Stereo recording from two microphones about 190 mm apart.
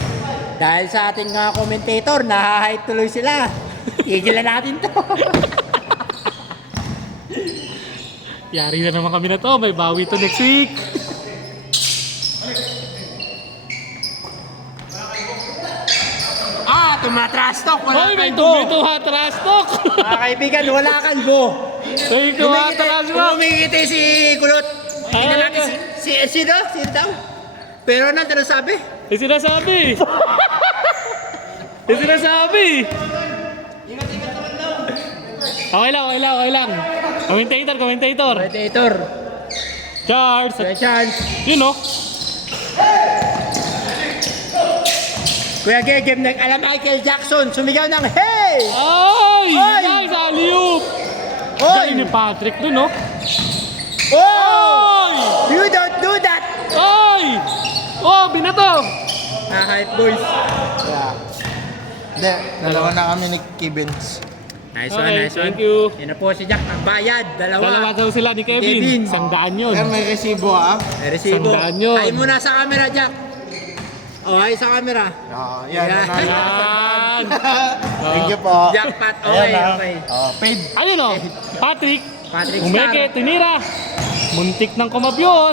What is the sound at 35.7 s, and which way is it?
Speech, 40° left (ahead or behind).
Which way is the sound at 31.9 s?
50° left (ahead or behind).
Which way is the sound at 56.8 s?
30° right (ahead or behind).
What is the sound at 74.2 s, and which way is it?
A man's voice, 60° left (ahead or behind).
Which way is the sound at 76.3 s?
25° left (ahead or behind).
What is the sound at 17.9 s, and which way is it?
Speech, 35° right (ahead or behind).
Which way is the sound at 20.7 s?
20° left (ahead or behind).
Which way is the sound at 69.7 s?
45° right (ahead or behind).